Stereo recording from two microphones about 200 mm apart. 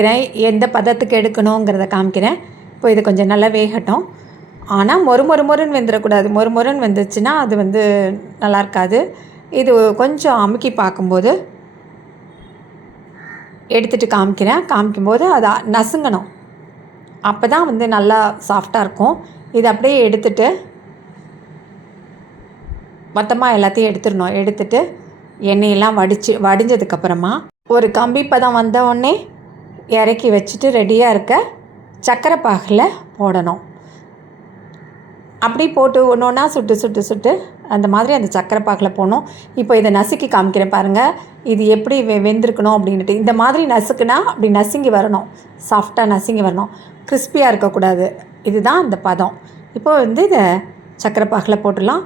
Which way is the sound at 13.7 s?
20° right (ahead or behind).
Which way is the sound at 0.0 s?
10° right (ahead or behind).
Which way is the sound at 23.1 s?
20° right (ahead or behind).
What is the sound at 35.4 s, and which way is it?
A woman's voice, 15° right (ahead or behind).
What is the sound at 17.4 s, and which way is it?
Speech, 15° right (ahead or behind).